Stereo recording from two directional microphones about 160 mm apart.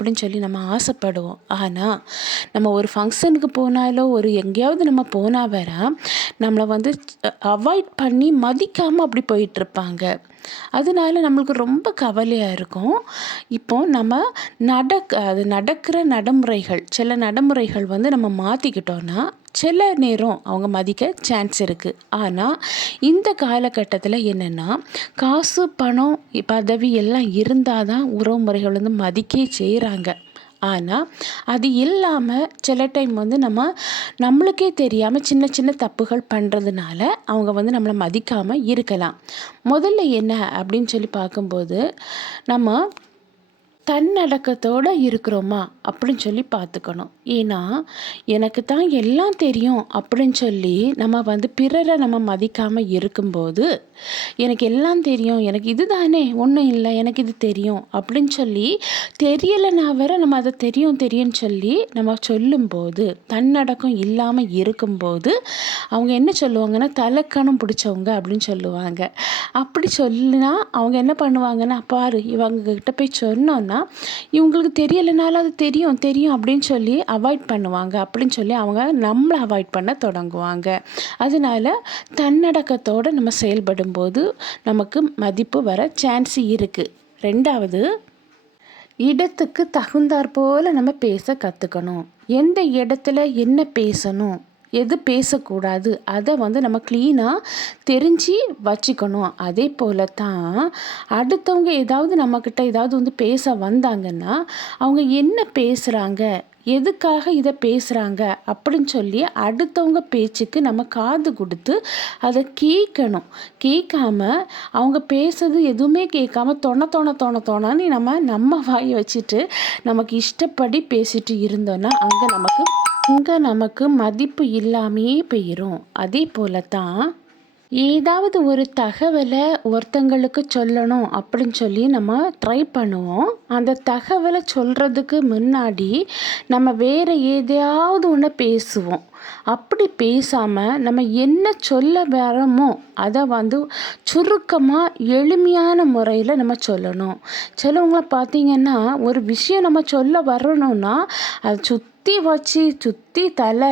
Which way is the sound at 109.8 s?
35° right (ahead or behind).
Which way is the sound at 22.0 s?
40° right (ahead or behind).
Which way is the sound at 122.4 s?
5° left (ahead or behind).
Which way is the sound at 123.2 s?
30° right (ahead or behind).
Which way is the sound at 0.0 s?
30° right (ahead or behind).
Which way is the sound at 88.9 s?
30° right (ahead or behind).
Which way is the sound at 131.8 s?
25° right (ahead or behind).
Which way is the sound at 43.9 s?
35° right (ahead or behind).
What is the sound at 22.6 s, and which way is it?
A woman's voice, 25° right (ahead or behind).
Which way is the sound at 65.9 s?
35° right (ahead or behind).